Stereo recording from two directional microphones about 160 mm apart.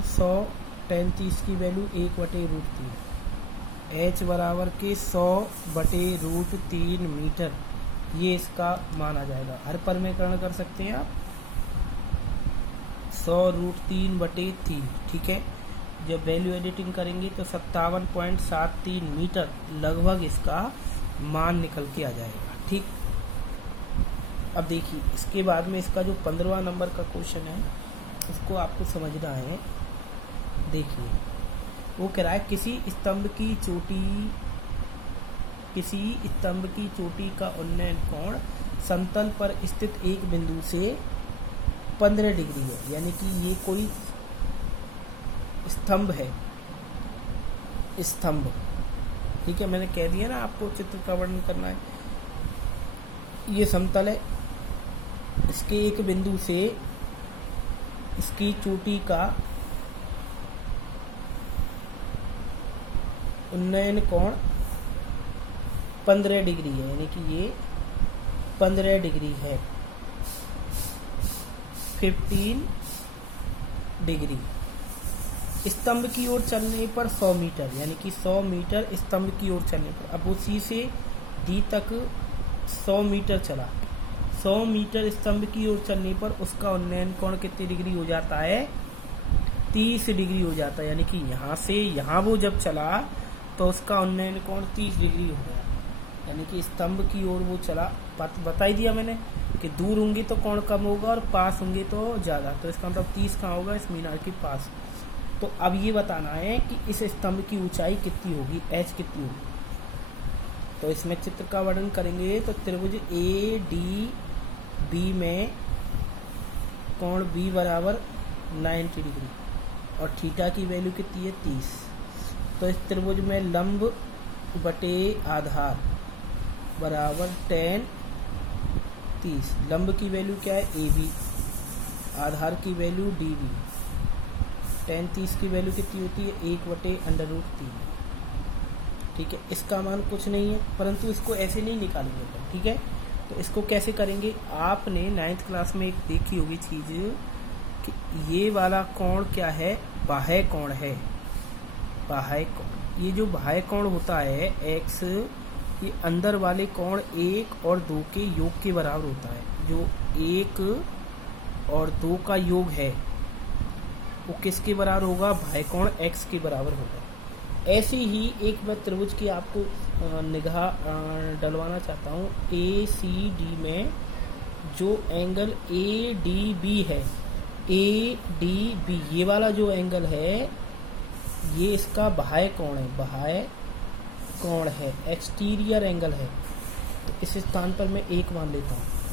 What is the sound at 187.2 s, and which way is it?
Speech, 25° left (ahead or behind).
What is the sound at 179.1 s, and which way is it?
Speech, 25° left (ahead or behind).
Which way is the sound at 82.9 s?
25° left (ahead or behind).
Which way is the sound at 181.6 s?
25° left (ahead or behind).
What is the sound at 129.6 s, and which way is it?
Speech, 20° left (ahead or behind).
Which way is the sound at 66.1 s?
25° left (ahead or behind).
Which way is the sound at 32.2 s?
20° left (ahead or behind).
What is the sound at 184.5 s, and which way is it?
Speech, 25° left (ahead or behind).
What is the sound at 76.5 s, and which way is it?
Speech, 25° left (ahead or behind).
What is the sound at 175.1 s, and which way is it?
Speech, 25° left (ahead or behind).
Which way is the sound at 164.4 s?
20° left (ahead or behind).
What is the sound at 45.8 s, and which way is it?
Speech, 20° left (ahead or behind).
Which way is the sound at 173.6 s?
30° left (ahead or behind).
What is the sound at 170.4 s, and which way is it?
Speech, 30° left (ahead or behind).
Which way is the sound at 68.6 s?
25° left (ahead or behind).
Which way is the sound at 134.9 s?
20° left (ahead or behind).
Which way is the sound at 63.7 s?
20° left (ahead or behind).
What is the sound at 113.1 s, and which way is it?
A woman's voice, 20° left (ahead or behind).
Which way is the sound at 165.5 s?
20° left (ahead or behind).